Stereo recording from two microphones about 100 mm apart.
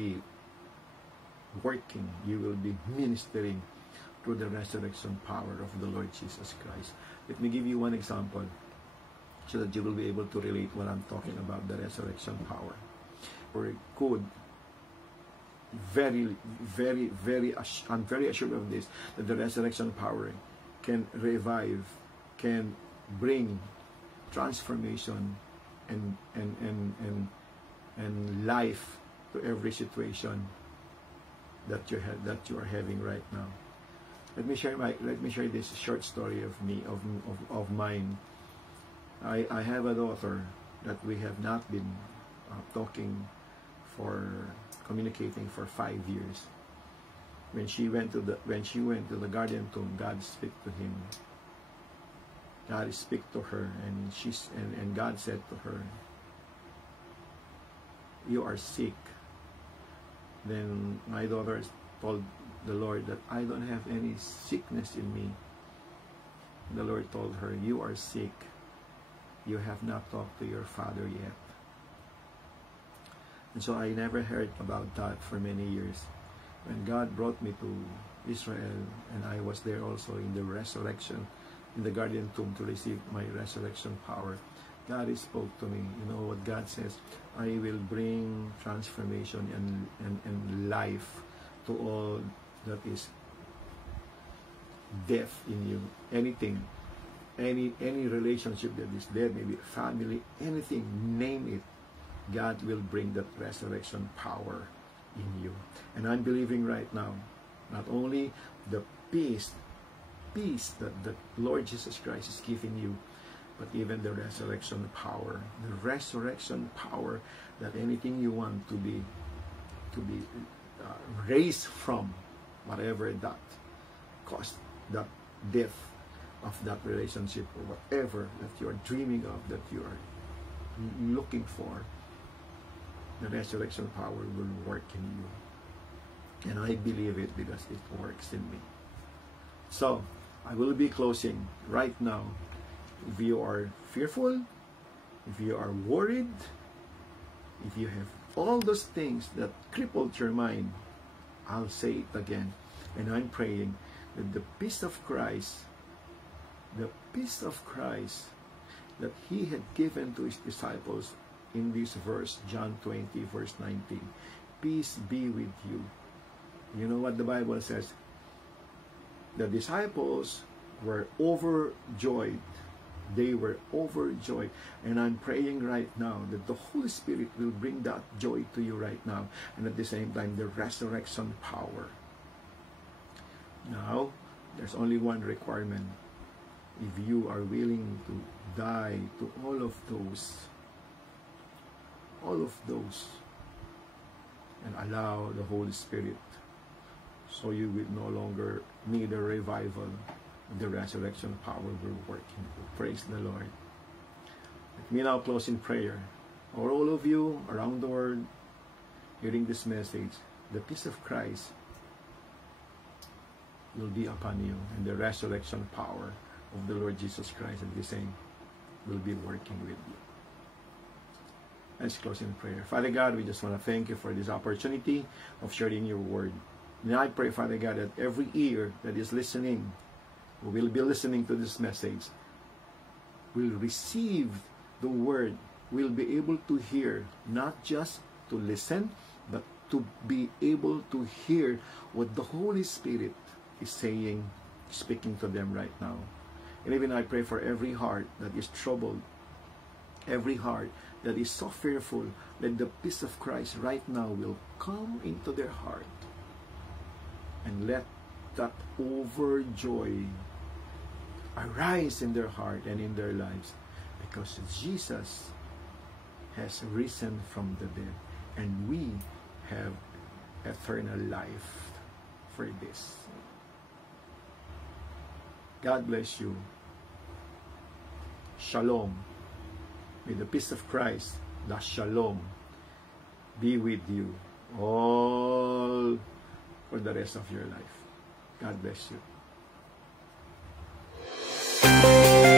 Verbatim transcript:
working, you will be ministering through the resurrection power of the Lord Jesus Christ. Let me give you one example so that you will be able to relate what I'm talking about, the resurrection power. Or it could very, very, very, I'm very assured of this, that the resurrection power can revive, can bring transformation and, and, and, and, and life to every situation that you have, that you are having right now. Let me share my let me share this short story of me of of, of mine. I I have a daughter that we have not been uh, talking for communicating for five years. When she went to the when she went to the guardian tomb, God spoke to him. God spoke to her, and she's and, and God said to her, "You are sick." Then my daughter told the Lord that I don't have any sickness in me. The Lord told her, "You are sick. You have not talked to your father yet." And so I never heard about that for many years. When God brought me to Israel, and I was there also in the resurrection, in the guardian tomb to receive my resurrection power, God spoke to me. You know what God says? I will bring transformation and, and, and life to all that is death in you. Anything, any any relationship that is dead, maybe family, anything, name it, God will bring that resurrection power in you. And I'm believing right now, not only the peace, peace that the Lord Jesus Christ is giving you, but even the resurrection power, the resurrection power that anything you want to be, to be uh, raised from, whatever that caused that death of that relationship, or whatever that you are dreaming of, that you are looking for, the resurrection power will work in you. And I believe it because it works in me. So, I will be closing right now. If you are fearful, if you are worried, if you have all those things that crippled your mind, I'll say it again. And I'm praying that the peace of Christ, the peace of Christ that He had given to His disciples in this verse, John twenty, verse nineteen, peace be with you. You know what the Bible says? The disciples were overjoyed. They were overjoyed. And I'm praying right now that the Holy Spirit will bring that joy to you right now. And at the same time, the resurrection power. Now, there's only one requirement. If you are willing to die to all of those, all of those, and allow the Holy Spirit, so you will no longer need a revival. The resurrection power will work in you. Praise the Lord. Let me now close in prayer. For all of you around the world hearing this message, the peace of Christ will be upon you, and the resurrection power of the Lord Jesus Christ and the same will be working with you. Let's close in prayer. Father God, we just want to thank you for this opportunity of sharing your word. And I pray, Father God, that every ear that is listening, who will be listening to this message, will receive the word, will be able to hear, not just to listen, but to be able to hear what the Holy Spirit is saying, speaking to them right now. And even I pray for every heart that is troubled, every heart that is so fearful, that the peace of Christ right now will come into their heart, and let that overjoy arise in their heart and in their lives, because Jesus has risen from the dead, and we have eternal life for this. God bless you. Shalom. May the peace of Christ, the shalom, be with you all for the rest of your life. God bless you.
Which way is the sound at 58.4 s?
5° right (ahead or behind).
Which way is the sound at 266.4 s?
10° right (ahead or behind).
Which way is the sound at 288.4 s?
5° right (ahead or behind).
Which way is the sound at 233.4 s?
5° right (ahead or behind).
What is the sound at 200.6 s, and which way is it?
Speech, 10° right (ahead or behind).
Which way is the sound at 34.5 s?
15° right (ahead or behind).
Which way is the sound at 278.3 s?
15° right (ahead or behind).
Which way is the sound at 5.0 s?
Centre (ahead or behind).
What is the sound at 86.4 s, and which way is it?
Speech, 5° right (ahead or behind).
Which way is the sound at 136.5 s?
5° right (ahead or behind).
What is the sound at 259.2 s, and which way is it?
Speech, 15° right (ahead or behind).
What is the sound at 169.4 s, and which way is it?
Speech, 5° right (ahead or behind).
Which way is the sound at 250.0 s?
10° right (ahead or behind).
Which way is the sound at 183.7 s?
Centre (ahead or behind).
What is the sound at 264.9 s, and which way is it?
Speech, 5° right (ahead or behind).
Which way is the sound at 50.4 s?
20° right (ahead or behind).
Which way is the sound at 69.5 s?
5° right (ahead or behind).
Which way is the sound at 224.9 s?
5° right (ahead or behind).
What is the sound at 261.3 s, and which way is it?
Speech, 5° right (ahead or behind).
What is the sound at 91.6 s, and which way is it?
Speech, 5° right (ahead or behind).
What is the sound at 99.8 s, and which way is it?
Speech, 5° right (ahead or behind).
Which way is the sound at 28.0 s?
5° right (ahead or behind).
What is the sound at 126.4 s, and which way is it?
Speech, 10° right (ahead or behind).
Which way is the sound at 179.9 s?
5° right (ahead or behind).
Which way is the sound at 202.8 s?
5° right (ahead or behind).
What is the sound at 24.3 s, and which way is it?
Speech, 15° right (ahead or behind).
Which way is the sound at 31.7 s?
10° right (ahead or behind).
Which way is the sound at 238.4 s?
Centre (ahead or behind).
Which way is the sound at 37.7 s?
10° right (ahead or behind).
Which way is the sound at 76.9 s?
10° right (ahead or behind).